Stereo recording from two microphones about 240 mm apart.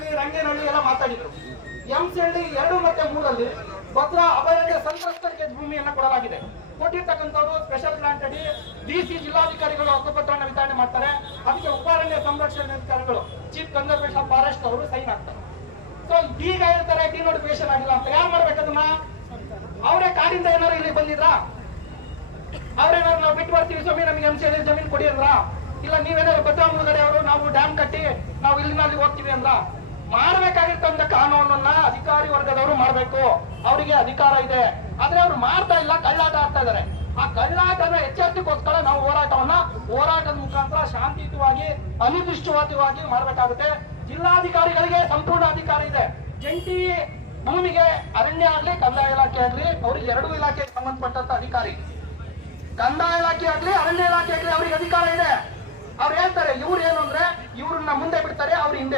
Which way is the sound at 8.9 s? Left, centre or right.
Left.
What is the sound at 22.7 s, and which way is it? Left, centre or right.
A man's voice, left.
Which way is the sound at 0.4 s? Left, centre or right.
Left.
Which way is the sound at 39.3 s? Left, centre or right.
Left.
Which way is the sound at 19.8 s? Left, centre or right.
Left.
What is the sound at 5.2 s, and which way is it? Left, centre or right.
A man's voice, left.